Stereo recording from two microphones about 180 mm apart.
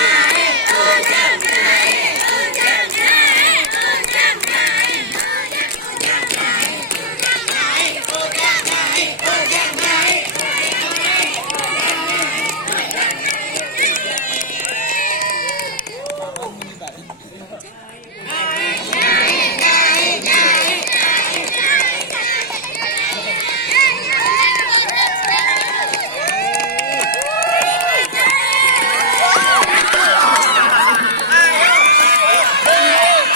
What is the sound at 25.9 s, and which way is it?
Run, 60° left (ahead or behind).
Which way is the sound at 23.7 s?
60° left (ahead or behind).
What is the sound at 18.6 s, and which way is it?
Child singing, 60° left (ahead or behind).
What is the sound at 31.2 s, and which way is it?
Run, 75° right (ahead or behind).